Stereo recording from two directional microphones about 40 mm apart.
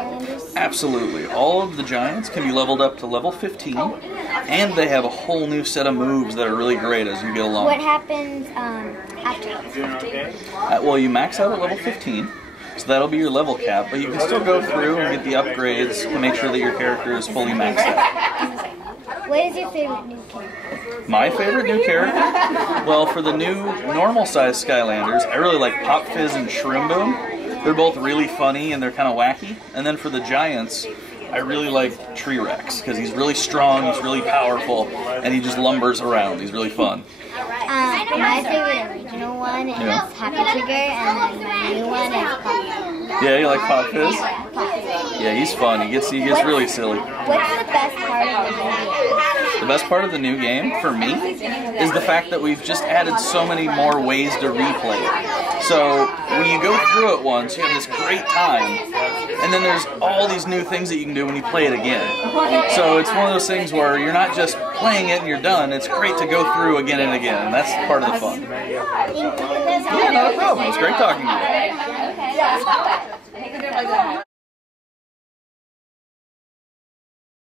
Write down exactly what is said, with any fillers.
Absolutely. All of the giants can be leveled up to level fifteen, and they have a whole new set of moves that are really great as you get along. What happens um, after level fifteen? Uh, well, you max out at level fifteen, so that'll be your level cap, but you can still go through and get the upgrades to make sure that your character is fully maxed out. What is your favorite new character? My favorite new character? Well, for the new normal-sized Skylanders, I really like Pop Fizz and Shroom Boom. They're both really funny and they're kind of wacky. And then for the giants, I really like T-Rex because he's really strong, he's really powerful, and he just lumbers around. He's really fun. Um, my favorite original one is yeah. Happy Trigger, and then the new one is Pop Fizz. Yeah, you like Pop Fizz? Yeah, Pop Fizz. Yeah, he's fun. He gets he gets what's, really silly. What's the best part of the new game? The best part of the new game, for me, is the fact that we've just added so many more ways to replay it. So when you go through it once, you have this great time, and then there's all these new things that you can do when you play it again. So it's one of those things where you're not just playing it and you're done. It's great to go through again and again. That's part of the fun. Yeah, not a problem. It's great talking to you.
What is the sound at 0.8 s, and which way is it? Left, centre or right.
A woman's voice, centre.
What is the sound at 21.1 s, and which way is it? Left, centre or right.
Speech, centre.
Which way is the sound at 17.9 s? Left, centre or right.
Right.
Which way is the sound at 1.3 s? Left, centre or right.
Centre.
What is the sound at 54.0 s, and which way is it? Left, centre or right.
Speech, centre.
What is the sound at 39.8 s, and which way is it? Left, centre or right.
A child's voice, centre.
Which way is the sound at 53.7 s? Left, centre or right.
Centre.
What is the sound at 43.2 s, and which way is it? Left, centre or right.
A child's voice, centre.